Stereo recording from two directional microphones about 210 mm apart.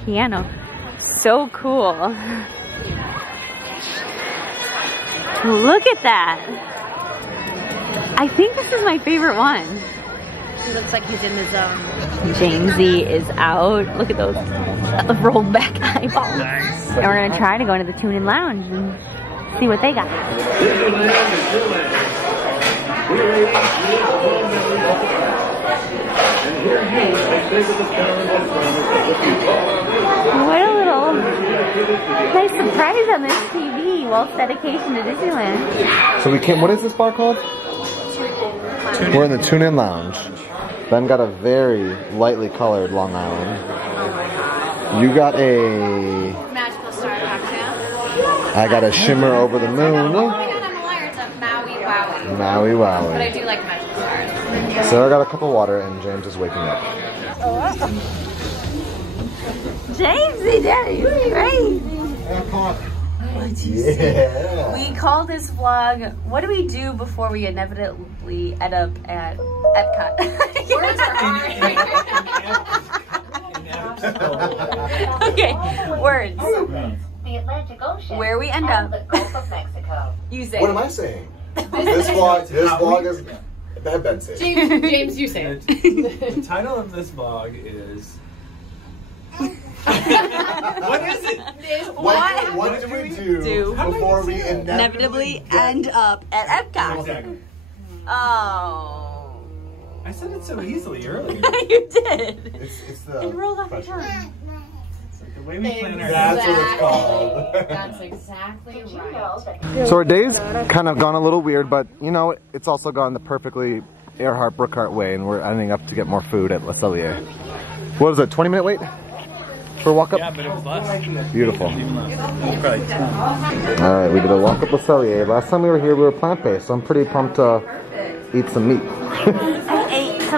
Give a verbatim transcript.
piano. So cool. Look at that. I think this is my favorite one. He looks like he's in the zone. Jamesy is out. Look at those rolled back eyeballs. Nice. And we're gonna try to go into the Tune In Lounge and see what they got. What a little nice surprise on this T V. Walt's dedication to Disneyland. So we came, what is this bar called? We're in the Tune In Lounge. Ben got a very lightly colored Long Island. You got a Magical Star cocktail. I got a Shimmer Over the Moon. Oh my god, I'm a liar. It's a Maui Wowie. Maui Wowie. But I do like Magical Stars. Sarah got a cup of water and James is waking up. Oh. Jamesy, Daddy, crazy. Yeah. We call this vlog, what do we do before we inevitably end up at Epcot? Words are hard. Okay, words. The Atlantic Ocean. Where we end up. The Gulf of Mexico. You say. What am I saying? This vlog, this vlog is. That Ben says. James, James, you say it. The title of this vlog is. What is it? What, what, what do we do, do before we inevitably, inevitably end up at Epcot? Exactly. Oh. I said it so easily earlier. You did. It's, it's the it rolled off your tongue. It's like the way we plan our That's what it's called. That's exactly right. So our day's kind of gone a little weird, but you know, it's also gone the perfectly Earhart Brookhart way, and we're ending up to get more food at Le Cellier. What was it, twenty minute wait? For a walk up? Yeah, but it was less. Beautiful. Alright, we did a walk up Le Cellier. Last time we were here, we were plant based, so I'm pretty pumped to eat some meat. I ate some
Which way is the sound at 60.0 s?
25° left (ahead or behind).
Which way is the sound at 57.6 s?
15° left (ahead or behind).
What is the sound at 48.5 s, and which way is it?
Speech, 10° right (ahead or behind).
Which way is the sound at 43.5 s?
10° left (ahead or behind).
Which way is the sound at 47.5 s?
5° left (ahead or behind).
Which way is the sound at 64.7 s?
15° left (ahead or behind).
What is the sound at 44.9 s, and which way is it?
Speech, 5° right (ahead or behind).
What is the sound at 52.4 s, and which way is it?
Speech, 5° right (ahead or behind).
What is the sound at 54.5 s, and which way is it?
Music, 10° left (ahead or behind).